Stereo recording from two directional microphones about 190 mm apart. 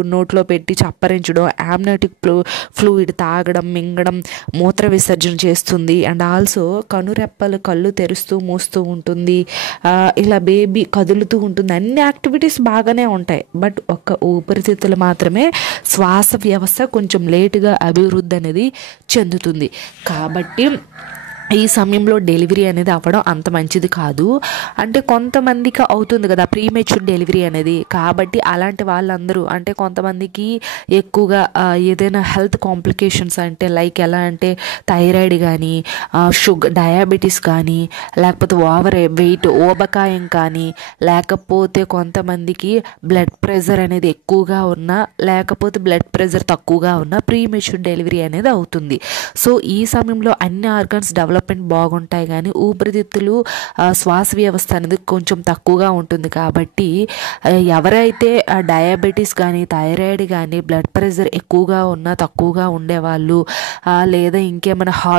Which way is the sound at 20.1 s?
35° right (ahead or behind).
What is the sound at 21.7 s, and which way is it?
A woman's voice, 55° right (ahead or behind).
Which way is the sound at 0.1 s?
55° right (ahead or behind).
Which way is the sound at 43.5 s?
55° right (ahead or behind).